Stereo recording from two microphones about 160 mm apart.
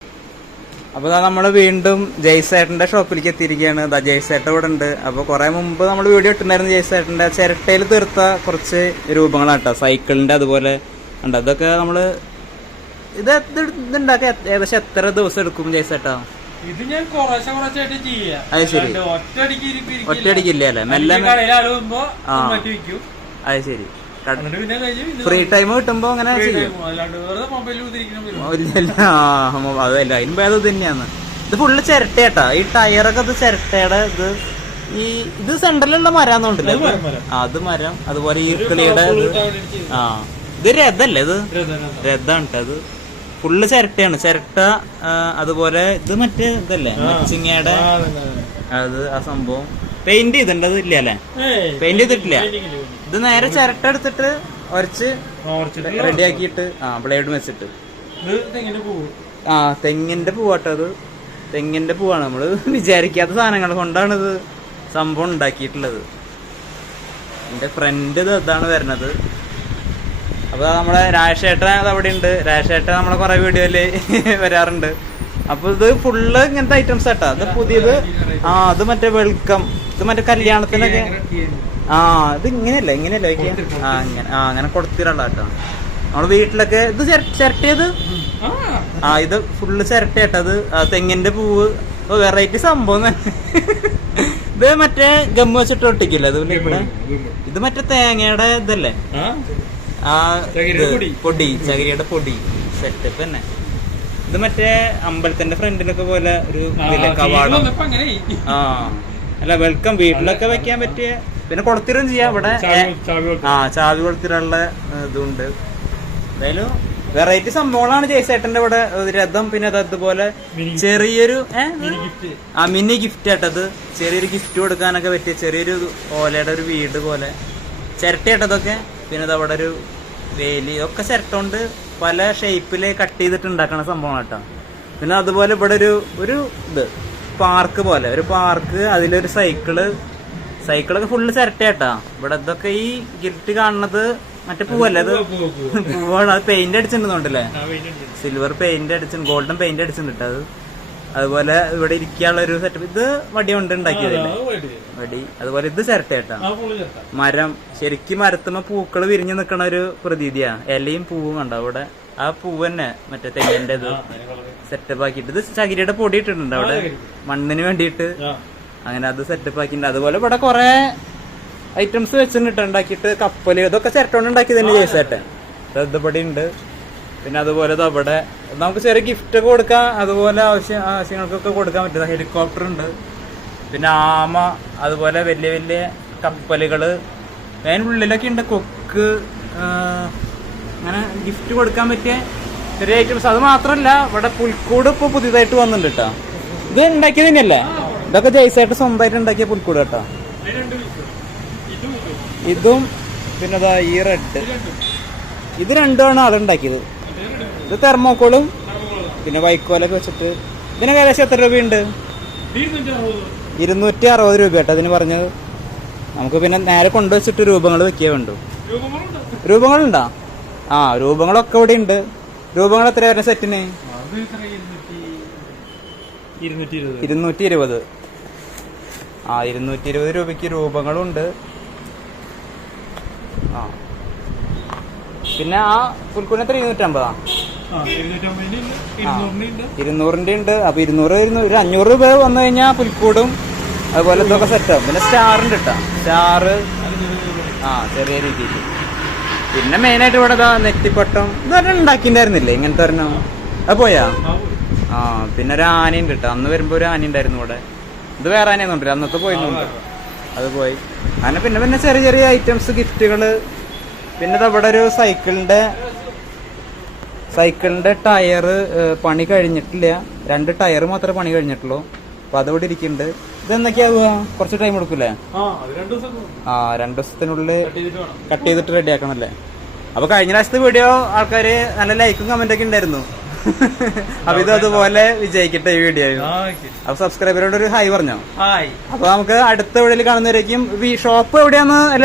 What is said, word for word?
അപ്പോൾ നമ്മൾ വീണ്ടും ജയ്സേട്ടൻ്റെ ഷോപ്പിലേക്ക് എത്തിയിരിക്കുകയാണ്. ഇതാ ജയ്സേട്ടൻ ഇവിടെ ഉണ്ട്. അപ്പോൾ കുറേ മുമ്പ് നമ്മൾ വീഡിയോ ഇട്ടുണ്ടായിരുന്നു ജയ്സേട്ടൻ്റെ ചിരട്ടയിൽ തീർത്ത കുറച്ച് രൂപങ്ങളാട്ടോ, സൈക്കിളിൻ്റെ അതുപോലെ ഉണ്ട്. അതൊക്കെ നമ്മൾ ഇത് ഇതുണ്ടാക്കാൻ ഏകദേശം എത്ര ദിവസം എടുക്കും ജയ്സേട്ടാ? ഇത് ഞാൻ കുറേശ്ശെ കുറച്ചായിട്ട് ചെയ്യാം. അത് ശരി, ഒറ്റയടിക്കില്ല അല്ലേ? മെല്ലെ ആ അത് ശരി. ഫ്രീ ടൈം കിട്ടുമ്പോ അങ്ങനെ ചെയ്യും. അതല്ല, അതിന് ഭേദം ഇത് തന്നെയാണ്. ഇത് ഫുള്ള് ചിരട്ടയാട്ടാ. ഈ ടയറൊക്കെ ഇത് ചിരട്ടയുടെ ഇത് ഈ ഇത് സെന്ററിലുള്ള മരാന്നുണ്ടല്ലോ. അത് മരം. അതുപോലെ ഈർക്കിളിയുടെ ആ ഇത് രഥല്ലേ? ഇത് രഥാണ് കേട്ടോ. അത് ഫുള്ള് ചിരട്ടയാണ്. ചിരട്ട അതുപോലെ ഇത് മറ്റേ ഇതല്ലേ മച്ചിങ്ങയുടെ അത് ആ സംഭവം പെയിന്റ് ചെയ്തിട്ടുണ്ട്. ഇല്ല അല്ലേ? പെയിന്റ് ചെയ്തിട്ടില്ല. ഇത് നേരെ ചിരട്ട എടുത്തിട്ട് ഉരച്ച് റെഡിയാക്കിയിട്ട് ആ ബ്ലേഡ് വെച്ചിട്ട് ആ തെങ്ങിന്റെ പൂവാട്ടോ. അത് തെങ്ങിന്റെ പൂവാണ്. നമ്മള് വിചാരിക്കാത്ത സാധനങ്ങൾ കൊണ്ടാണ് ഇത് സംഭവം ഉണ്ടാക്കിയിട്ടുള്ളത്. എന്റെ ഫ്രണ്ട് ഇത് ഇതാണ് വരുന്നത്. അപ്പൊ നമ്മളെ രാജേട്ടൻ അത് അവിടെ ഉണ്ട്. രാജേട്ടൻ നമ്മളെ കുറെ വീഡിയോയില് വരാറുണ്ട്. അപ്പൊ ഇത് ഫുള്ള് ഇങ്ങനത്തെ ഐറ്റംസ് ആട്ടാ. ഇത് പുതിയത് ആ അത് മറ്റേ വെൽക്കം, ഇത് മറ്റേ കല്യാണത്തിനൊക്കെ ആ ഇത് ഇങ്ങനെയല്ല ഇങ്ങനെയല്ല ആ ഇങ്ങനെ ആ അങ്ങനെ കൊടുത്തിട്ടുള്ള കേട്ടോ. നമ്മള് വീട്ടിലൊക്കെ ഇത് ചിരട്ടയത് ആ ഇത് ഫുള്ള് ചിരട്ടയാട്ടത്. തെങ്ങിന്റെ പൂവ് വെറൈറ്റി സംഭവം തന്നെ. ഇത് മറ്റേ ഗമ്മ വെച്ചിട്ട് ഒട്ടിക്കില്ല അതുപോലെ ഇവിടെ. ഇത് മറ്റേ തേങ്ങയുടെ ഇതല്ലേ ആ പൊടി, ചകിരിയുടെ പൊടി സെറ്റപ്പ് തന്നെ. ഇത് മറ്റേ അമ്പലത്തിന്റെ ഫ്രണ്ടിലൊക്കെ പോലെ ഒരു കവാടം. ആ അല്ല വെൽക്കം വീട്ടിലൊക്കെ വെക്കാൻ പറ്റിയ. പിന്നെ കൊളുത്തിരും ചെയ്യാം ഇവിടെ. ആ ചാവി കൊളുത്തിനുള്ള ഇതുണ്ട്. എന്തായാലും വെറൈറ്റി സംഭവങ്ങളാണ് ജയ്സേട്ടന്റെ ഇവിടെ. രഥം പിന്നെ അത് അതുപോലെ ചെറിയൊരു ആ മിനി ഗിഫ്റ്റ് ആട്ടത്. ചെറിയൊരു ഗിഫ്റ്റ് കൊടുക്കാനൊക്കെ പറ്റിയ ചെറിയൊരു ഓലയുടെ ഒരു വീട് പോലെ ചിരട്ടയാട്ടതൊക്കെ. പിന്നെ അത് അവിടെ ഒരു വേലി ഒക്കെ ചിരട്ട കൊണ്ട് പല ഷേപ്പില് കട്ട് ചെയ്തിട്ട് ഉണ്ടാക്കണ സംഭവം കേട്ടോ. പിന്നെ അതുപോലെ ഇവിടെ ഒരു ഒരു ഇത് പാർക്ക് പോലെ ഒരു പാർക്ക്. അതിലൊരു സൈക്കിള് സൈക്കിളൊക്കെ ഫുള്ള് ചിരട്ടയാട്ടാ. ഇവിടെ ഇതൊക്കെ ഈ ഗിഫ്റ്റ് കാണുന്നത് മറ്റേ പൂവല്ലേ? അത് പൂവാണ്. അത് പെയിന്റ് അടിച്ചിട്ടുണ്ടല്ലേ? സിൽവർ പെയിന്റ് അടിച്ചു, ഗോൾഡൻ പെയിന്റ് അടിച്ചിട്ടുണ്ട്. അത് അതുപോലെ ഇവിടെ ഇരിക്കാനുള്ള ഒരു സെറ്റപ്പ്. ഇത് വടി കൊണ്ട് ഉണ്ടാക്കിയതല്ലേ വടി. അതുപോലെ ഇത് ചിരട്ടയാട്ടാ. മരം ശരിക്കും മരത്തുമ്പോ പൂക്കള് വിരിഞ്ഞു നിക്കണ ഒരു പ്രതീതിയാ. ഇലയും പൂവും കണ്ടോ അവിടെ? ആ പൂവ് തന്നെ മറ്റേ തെങ്ങിന്റെ ഇത് സെറ്റപ്പ് ആക്കിയിട്ട്. ഇത് ചകിരിയുടെ പൊടി ഇട്ടിട്ടുണ്ട് അവിടെ മണ്ണിന് വേണ്ടിയിട്ട്. അങ്ങനെ അത് സെറ്റപ്പ് ആക്കിയിട്ടുണ്ട്. അതുപോലെ ഇവിടെ കൊറേ ഐറ്റംസ് വെച്ചിട്ട് ഉണ്ടാക്കിയിട്ട് കപ്പല് ഇതൊക്കെ ചിരട്ട കൊണ്ട് ഉണ്ടാക്കി തന്നെ ജയ്സേട്ടൻ. ശ്രദ്ധപടി ഉണ്ട്. പിന്നെ അതുപോലെ അവിടെ നമുക്ക് ചെറിയ ഗിഫ്റ്റ് ഒക്കെ കൊടുക്കാം. അതുപോലെ ആവശ്യ ആവശ്യങ്ങൾക്കൊക്കെ കൊടുക്കാൻ പറ്റുന്ന ഹെലികോപ്റ്റർ ഉണ്ട്. പിന്നെ ആമ, അതുപോലെ വലിയ വലിയ കപ്പലുകള്. അതിനുള്ളിലൊക്കെ ഉണ്ട് കൊക്ക്. അങ്ങനെ ഗിഫ്റ്റ് കൊടുക്കാൻ പറ്റിയ ചെറിയ ഐറ്റംസ്. അത് മാത്രമല്ല ഇവിടെ പുൽക്കൂട് ഇപ്പൊ പുതിയതായിട്ട് വന്നിട്ടുണ്ട് കേട്ടോ. ഇത് ഉണ്ടാക്കിയത് തന്നെയല്ലേ? ഇതൊക്കെ ജയ്സേട്ട് സ്വന്തമായിട്ട് ഉണ്ടാക്കിയ പുൽക്കൂട് കേട്ടോ. ഇതും പിന്നെ അതാ ഈ റെഡ്. ഇത് രണ്ടുമാണ് അതുണ്ടാക്കിയത്. ഇത് തെർമോക്കോളും പിന്നെ വൈക്കോലൊക്കെ വെച്ചിട്ട്. ഇതിന് ഏകദേശം എത്ര രൂപയുണ്ട്? ഇരുന്നൂറ്റി അറുപത് രൂപ കേട്ടോ അതിന് പറഞ്ഞത്. നമുക്ക് പിന്നെ നേരെ കൊണ്ടുവച്ചിട്ട് രൂപങ്ങൾ വെക്കേ വേണ്ടു. രൂപങ്ങളുണ്ടോ? ആ രൂപങ്ങളൊക്കെ ഇവിടെ ഉണ്ട്. രൂപങ്ങൾ എത്ര വരുന്ന സെറ്റിന്? ഇരുന്നൂറ്റി ഇരുപത്. ആ ഇരുന്നൂറ്റി ഇരുപത് രൂപയ്ക്ക് രൂപങ്ങളുണ്ട്. ആ പിന്നെ ആ പുൽക്കൂടിന് എത്ര? ഇരുന്നൂറ്റമ്പതാ? ഇരുന്നൂറിന്റെ ഉണ്ട്. അപ്പൊ ഇരുന്നൂറ് ഒരു അഞ്ഞൂറ് രൂപ വന്നു കഴിഞ്ഞാൽ പുൽക്കൂടും അതുപോലെ ഇതൊക്കെ സെറ്റാവും. പിന്നെ സ്റ്റാറിന്റെ ഇട്ടാ സ്റ്റാറ് ആ ചെറിയ രീതിയിൽ. പിന്നെ മെയിനായിട്ട് ഇവിടെ നെറ്റിപ്പട്ടം ഇത് പറഞ്ഞാൽ ഉണ്ടാക്കിണ്ടായിരുന്നില്ലേ ഇങ്ങനത്തെ ഒരെണ്ണം? അത് പോയാ? ആ പിന്നെ ഒരു ആനയുണ്ട് കേട്ടോ. അന്ന് വരുമ്പോ ഒരു ആന ഉണ്ടായിരുന്നു ഇവിടെ. ഇത് വേറെ ആനയൊന്നുമില്ല, അന്നത്തെ പോയിരുന്നുണ്ട്. അത് പോയി. അങ്ങനെ പിന്നെ പിന്നെ ചെറിയ ചെറിയ ഐറ്റംസ് ഗിഫ്റ്റുകള്. പിന്നെ അവിടെ ഒരു സൈക്കിളിന്റെ സൈക്കിളിന്റെ ടയറ് പണി കഴിഞ്ഞിട്ടില്ല. രണ്ട് ടയർ മാത്രമേ പണി കഴിഞ്ഞിട്ടുള്ളൂ. അപ്പൊ അതോടെ ഇരിക്കുന്നുണ്ട്. ഇതെന്തൊക്കെയാവുക? കുറച്ച് ടൈം എടുക്കൂലേ? ആ രണ്ടു ദിവസത്തിനുള്ളിൽ കട്ട് ചെയ്തിട്ട് റെഡി ആക്കണല്ലേ? അപ്പൊ കഴിഞ്ഞ പ്രാവശ്യത്തെ വീഡിയോ ആൾക്കാര് നല്ല ലൈക്കും കമന്റ് ഒക്കെ ഉണ്ടായിരുന്നു. അപ്പൊ ഇത് അതുപോലെ വിജയിക്കട്ടെ ഈ വീഡിയോ. അപ്പൊ സബ്സ്ക്രൈബറോട് ഒരു ഹായ് പറഞ്ഞോ. അപ്പൊ നമുക്ക് അടുത്ത വീഡിയോയിൽ കാണുന്നവരേക്കും ഷോപ്പ് എവിടെയാന്ന്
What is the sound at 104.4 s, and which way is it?
Speech, 45° left (ahead or behind).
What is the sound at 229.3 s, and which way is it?
Speech, 10° left (ahead or behind).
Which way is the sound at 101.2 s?
30° left (ahead or behind).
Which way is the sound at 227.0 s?
20° left (ahead or behind).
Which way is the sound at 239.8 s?
10° left (ahead or behind).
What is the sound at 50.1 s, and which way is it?
A man's voice, 55° left (ahead or behind).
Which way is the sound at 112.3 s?
10° left (ahead or behind).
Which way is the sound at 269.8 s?
15° left (ahead or behind).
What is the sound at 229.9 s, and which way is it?
Speech, centre (ahead or behind).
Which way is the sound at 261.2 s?
15° left (ahead or behind).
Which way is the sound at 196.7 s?
45° left (ahead or behind).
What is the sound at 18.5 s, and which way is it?
A man's voice, 25° left (ahead or behind).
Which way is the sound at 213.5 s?
20° left (ahead or behind).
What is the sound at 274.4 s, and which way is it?
A man's voice, 10° left (ahead or behind).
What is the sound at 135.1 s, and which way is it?
A man's voice, 15° left (ahead or behind).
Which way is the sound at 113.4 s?
15° left (ahead or behind).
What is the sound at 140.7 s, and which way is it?
A man's voice, 15° left (ahead or behind).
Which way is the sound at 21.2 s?
20° left (ahead or behind).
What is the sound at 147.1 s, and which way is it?
Speech, 30° left (ahead or behind).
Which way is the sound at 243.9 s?
15° left (ahead or behind).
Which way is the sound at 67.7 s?
30° left (ahead or behind).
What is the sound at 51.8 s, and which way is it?
Speech, 45° left (ahead or behind).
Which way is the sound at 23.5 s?
15° left (ahead or behind).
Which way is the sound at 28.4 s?
25° left (ahead or behind).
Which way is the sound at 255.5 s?
10° left (ahead or behind).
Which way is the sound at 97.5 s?
25° left (ahead or behind).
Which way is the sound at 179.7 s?
10° left (ahead or behind).